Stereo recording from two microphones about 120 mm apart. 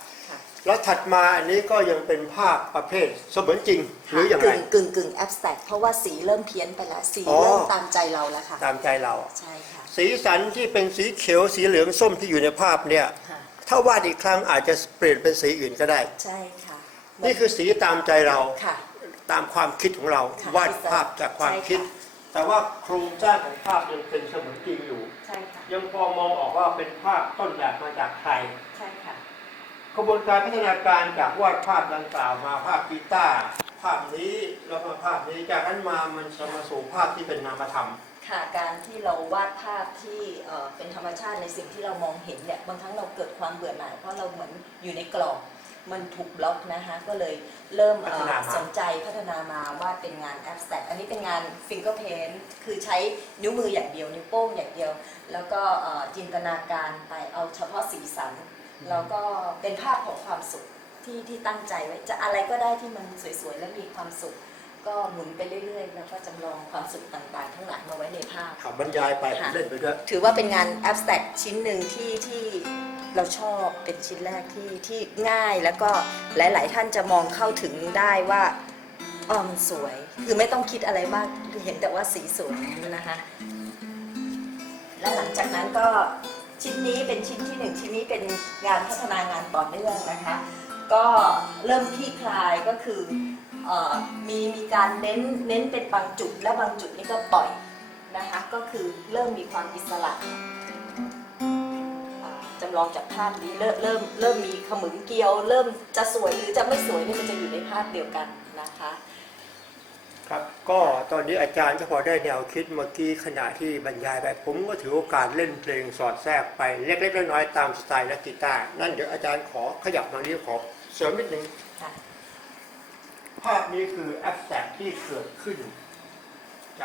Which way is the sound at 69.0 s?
5° left (ahead or behind).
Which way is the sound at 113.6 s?
20° left (ahead or behind).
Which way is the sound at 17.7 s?
10° left (ahead or behind).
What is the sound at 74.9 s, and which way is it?
Speech, 20° left (ahead or behind).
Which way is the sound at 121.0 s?
5° right (ahead or behind).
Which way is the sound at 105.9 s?
10° right (ahead or behind).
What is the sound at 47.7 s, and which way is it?
A woman's voice, 10° right (ahead or behind).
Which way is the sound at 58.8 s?
5° right (ahead or behind).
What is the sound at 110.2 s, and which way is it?
Speech, 5° left (ahead or behind).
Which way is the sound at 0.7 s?
10° right (ahead or behind).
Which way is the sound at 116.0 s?
10° right (ahead or behind).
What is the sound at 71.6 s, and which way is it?
Speech, 5° right (ahead or behind).